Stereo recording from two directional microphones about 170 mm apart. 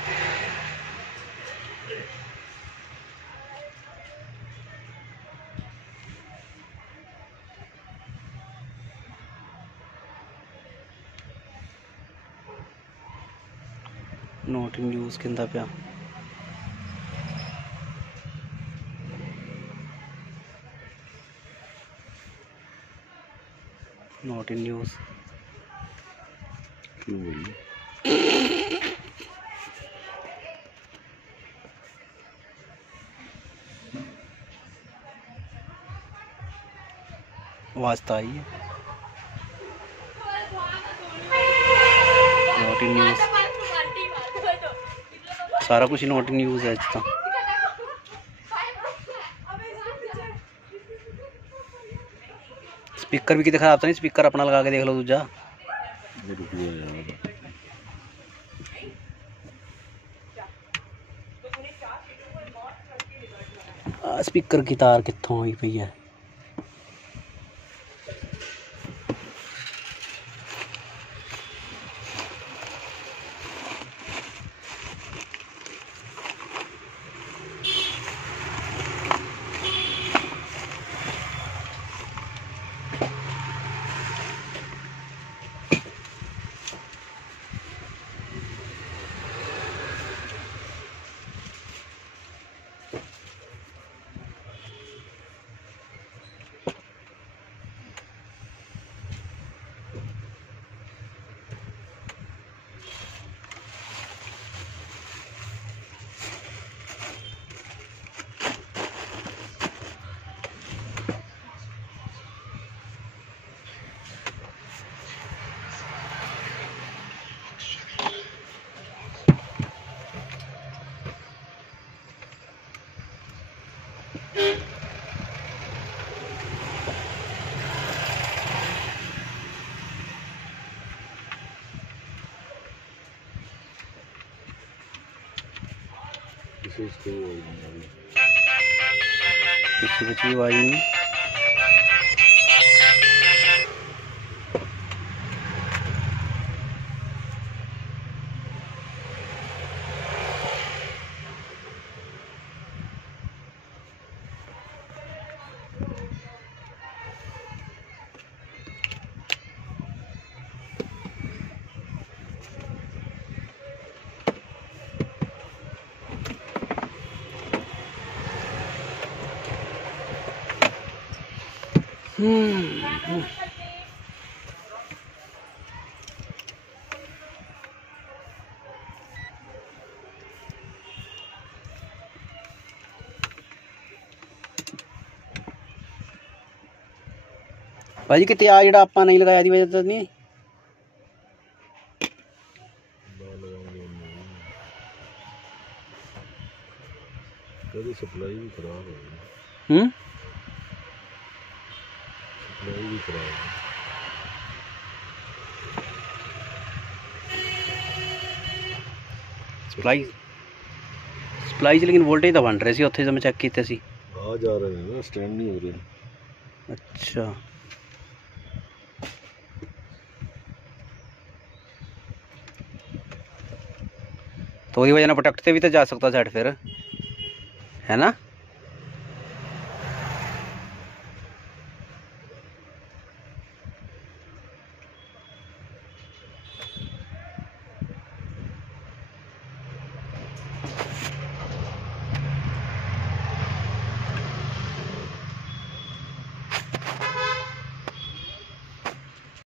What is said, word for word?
Not in use कहंदा पिया। Not in use आवाज़ तो आई है। नॉट इन यूज़ सारा कुछ नॉट इन यूज़ है। तो स्पीकर भी कि दिखा आपने स्पीकर अपना लगा के देख लो दूजा। स्पीकर की तार कित्थों हुई पई है। किसी कुछ भी आवाज़ नहीं। हम्म भाजी कितने आ जड़ा आपा नहीं लगाया दी वजह तो नहीं कभी सप्लाई भी खराब हो गई। हम्म सप्लाई भी खराब है। सप्लाई सप्लाई च लेकिन वोल्टेज तो बन रहे सी उत्थे जब मैं चेक कीते सी आ जा रहे हैं ना स्टैंड नहीं हो रहे। अच्छा तो वही वजह ना प्रोटेक्ट से भी तो जा सकता सेट फिर है ना।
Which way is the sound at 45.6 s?
5° left (ahead or behind).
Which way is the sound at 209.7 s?
Centre (ahead or behind).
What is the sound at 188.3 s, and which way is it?
Speech, 25° left (ahead or behind).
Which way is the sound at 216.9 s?
15° left (ahead or behind).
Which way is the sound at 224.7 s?
10° left (ahead or behind).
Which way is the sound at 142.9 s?
50° left (ahead or behind).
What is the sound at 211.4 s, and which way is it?
Speech, 10° left (ahead or behind).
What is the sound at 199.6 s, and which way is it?
Speech, 20° left (ahead or behind).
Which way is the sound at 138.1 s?
5° left (ahead or behind).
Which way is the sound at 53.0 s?
5° left (ahead or behind).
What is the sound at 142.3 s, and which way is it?
Music, 35° left (ahead or behind).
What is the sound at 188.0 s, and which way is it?
Speech, 10° left (ahead or behind).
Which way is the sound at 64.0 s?
20° left (ahead or behind).